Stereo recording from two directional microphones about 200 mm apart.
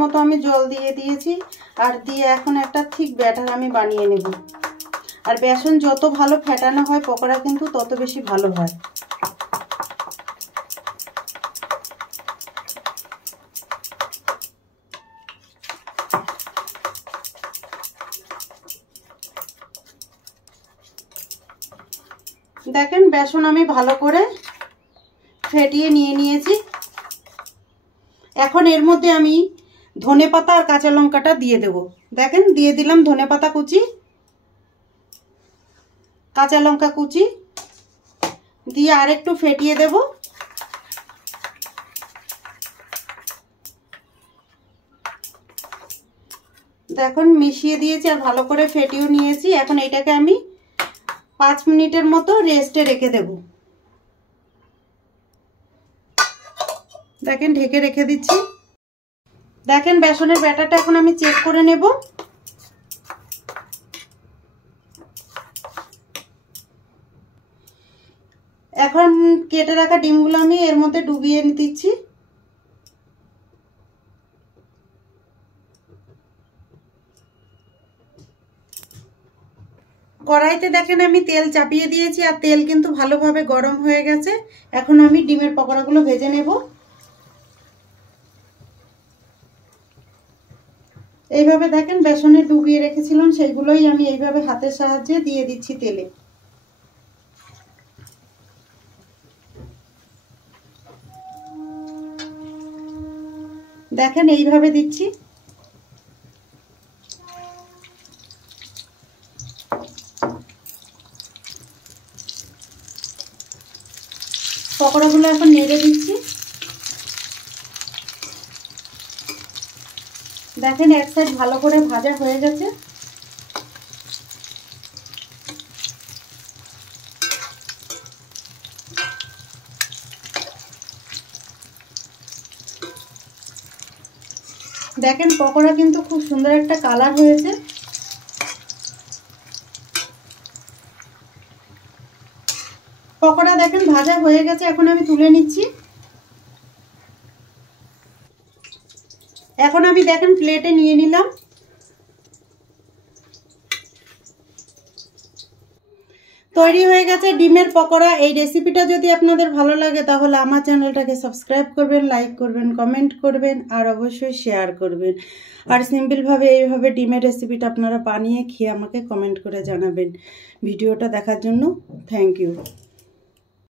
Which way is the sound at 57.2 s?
50° right (ahead or behind).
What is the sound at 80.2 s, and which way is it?
A woman's voice, 45° right (ahead or behind).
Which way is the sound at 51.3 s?
25° right (ahead or behind).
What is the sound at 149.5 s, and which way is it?
A woman's voice, 45° right (ahead or behind).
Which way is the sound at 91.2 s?
40° right (ahead or behind).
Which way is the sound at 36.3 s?
30° right (ahead or behind).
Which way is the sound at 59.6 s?
30° right (ahead or behind).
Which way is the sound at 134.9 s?
45° right (ahead or behind).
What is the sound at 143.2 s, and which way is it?
Speech, 35° right (ahead or behind).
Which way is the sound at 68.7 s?
30° right (ahead or behind).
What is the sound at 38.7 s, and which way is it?
Speech, 30° right (ahead or behind).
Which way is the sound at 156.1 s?
35° right (ahead or behind).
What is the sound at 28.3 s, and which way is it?
A woman's voice, 25° right (ahead or behind).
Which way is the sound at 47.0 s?
25° right (ahead or behind).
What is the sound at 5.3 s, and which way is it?
Speech, 30° right (ahead or behind).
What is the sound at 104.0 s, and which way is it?
Speech, 40° right (ahead or behind).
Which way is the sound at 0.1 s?
30° right (ahead or behind).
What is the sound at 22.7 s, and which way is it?
Speech, 25° right (ahead or behind).